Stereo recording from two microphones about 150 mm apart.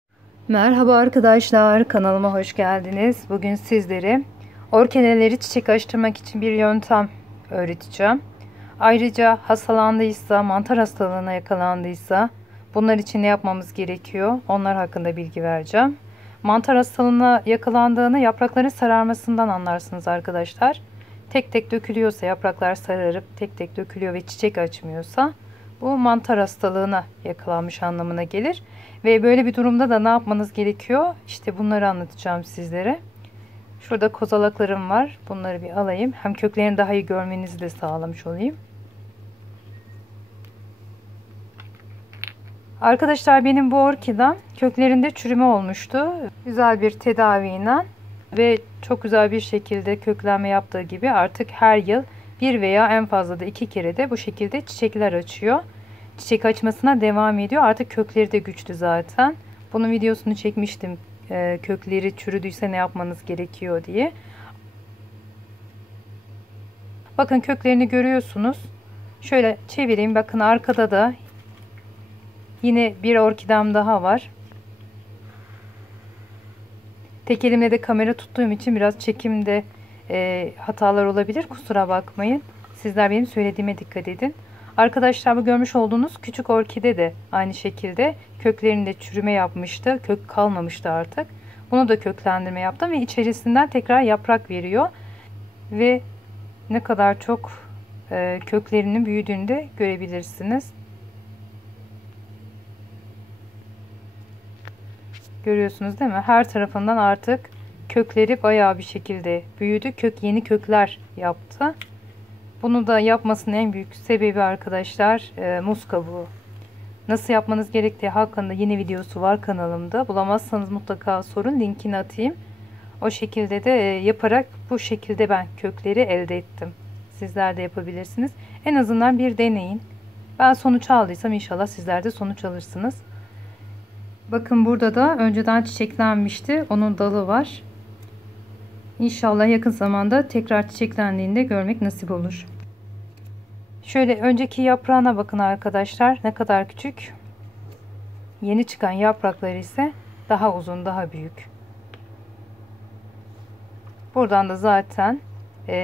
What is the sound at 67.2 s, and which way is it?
Speech, 5° left (ahead or behind).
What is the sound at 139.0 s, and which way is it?
Speech, 10° left (ahead or behind).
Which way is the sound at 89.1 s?
10° left (ahead or behind).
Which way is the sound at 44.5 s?
5° left (ahead or behind).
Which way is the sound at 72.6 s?
10° left (ahead or behind).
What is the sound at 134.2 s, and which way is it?
A woman's voice, 10° left (ahead or behind).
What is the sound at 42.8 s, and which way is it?
Speech, 5° left (ahead or behind).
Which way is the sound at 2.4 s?
Centre (ahead or behind).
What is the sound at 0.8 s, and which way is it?
Speech, 25° right (ahead or behind).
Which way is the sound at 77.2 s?
10° left (ahead or behind).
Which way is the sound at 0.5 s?
40° right (ahead or behind).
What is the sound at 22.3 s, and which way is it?
A woman's voice, 5° left (ahead or behind).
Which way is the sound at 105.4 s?
10° left (ahead or behind).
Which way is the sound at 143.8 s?
5° left (ahead or behind).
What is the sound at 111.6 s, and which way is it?
A woman's voice, 5° left (ahead or behind).